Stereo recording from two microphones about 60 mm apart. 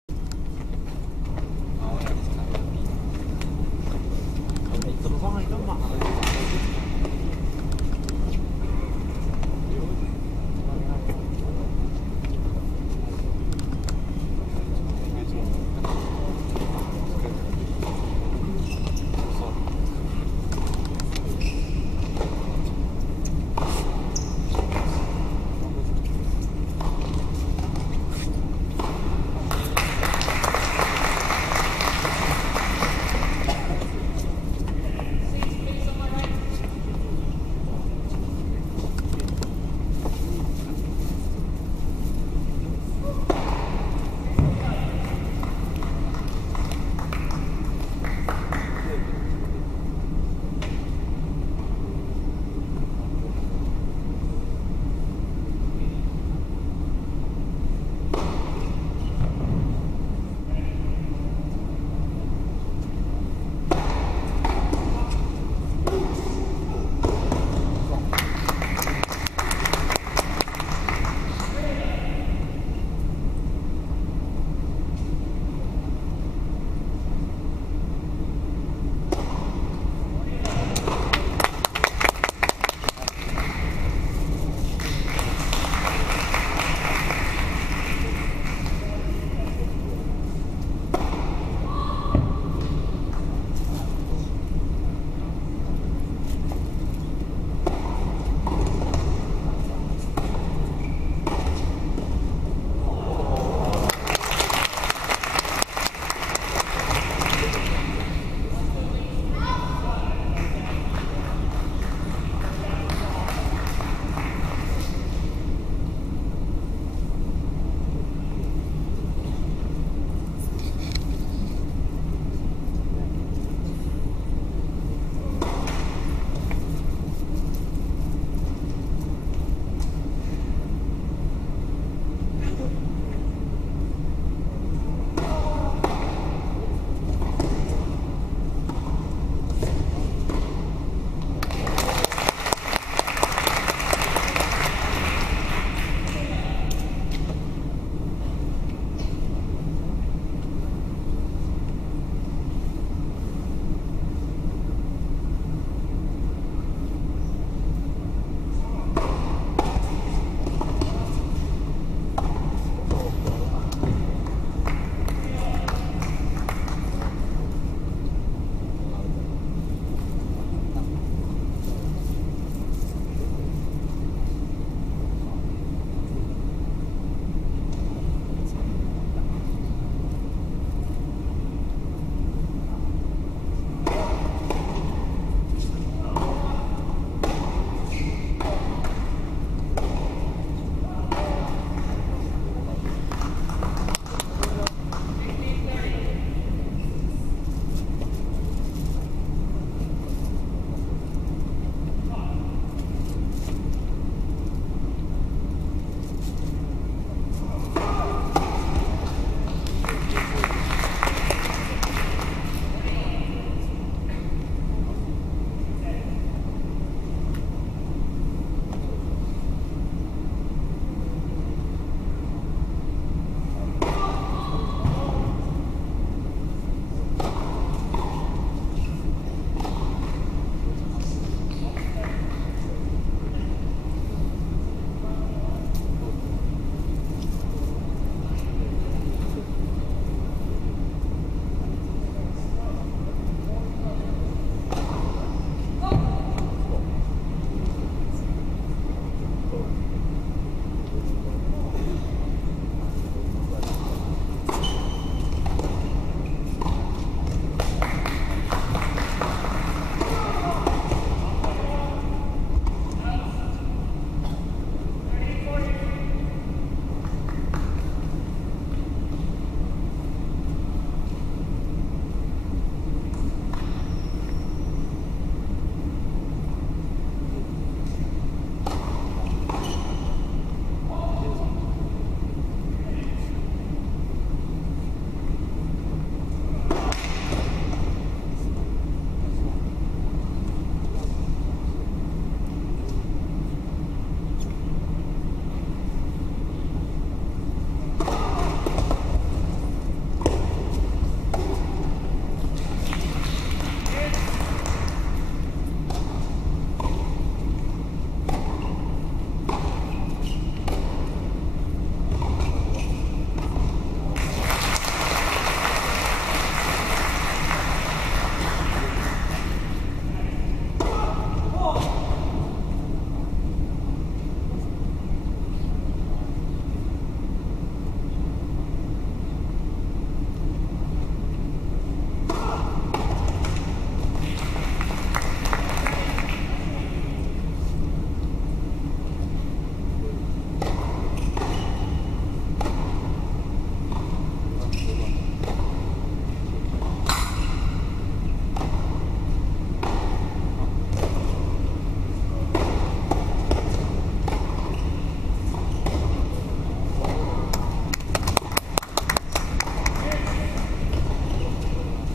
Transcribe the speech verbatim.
들어가니까 많아요.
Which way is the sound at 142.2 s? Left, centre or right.
Right.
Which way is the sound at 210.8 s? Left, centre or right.
Right.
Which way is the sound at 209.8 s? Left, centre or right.
Right.